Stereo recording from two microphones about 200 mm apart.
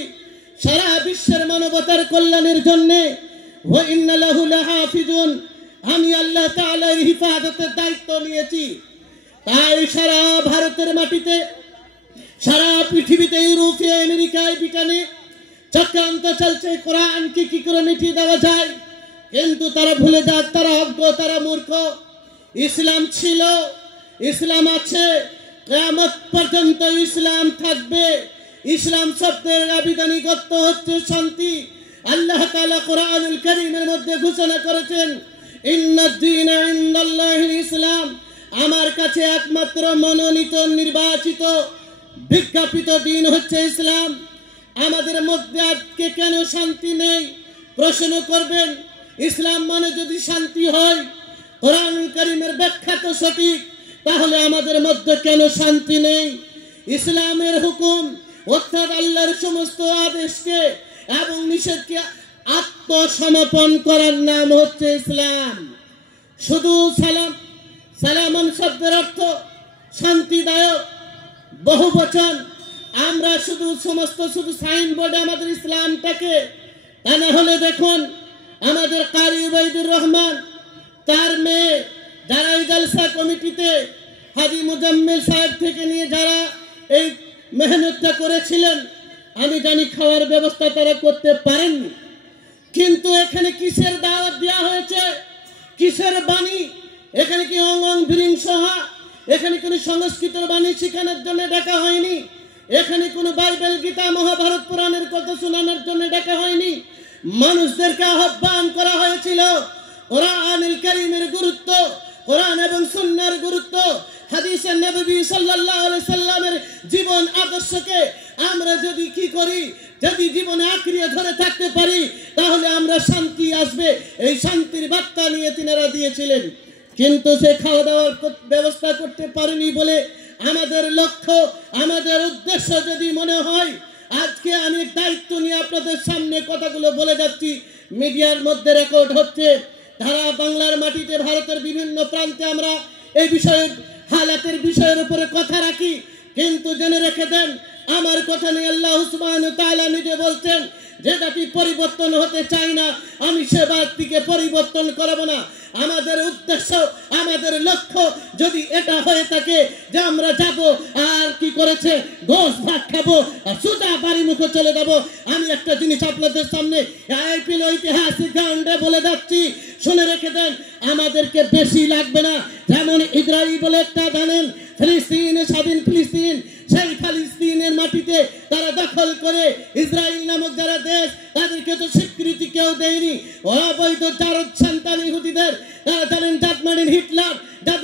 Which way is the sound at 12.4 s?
45° right (ahead or behind).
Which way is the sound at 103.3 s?
45° right (ahead or behind).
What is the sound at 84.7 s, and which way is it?
Speech, 45° right (ahead or behind).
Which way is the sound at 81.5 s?
45° right (ahead or behind).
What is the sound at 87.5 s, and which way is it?
Speech, 45° right (ahead or behind).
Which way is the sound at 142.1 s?
45° right (ahead or behind).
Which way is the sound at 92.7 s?
45° right (ahead or behind).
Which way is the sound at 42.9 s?
45° right (ahead or behind).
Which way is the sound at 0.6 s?
45° right (ahead or behind).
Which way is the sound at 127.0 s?
45° right (ahead or behind).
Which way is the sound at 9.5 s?
45° right (ahead or behind).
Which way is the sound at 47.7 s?
45° right (ahead or behind).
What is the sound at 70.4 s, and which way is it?
Music, 45° right (ahead or behind).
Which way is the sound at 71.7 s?
45° right (ahead or behind).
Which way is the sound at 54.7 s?
45° right (ahead or behind).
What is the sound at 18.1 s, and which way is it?
A man's voice, 45° right (ahead or behind).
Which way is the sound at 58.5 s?
45° right (ahead or behind).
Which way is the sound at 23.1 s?
45° right (ahead or behind).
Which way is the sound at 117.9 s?
45° right (ahead or behind).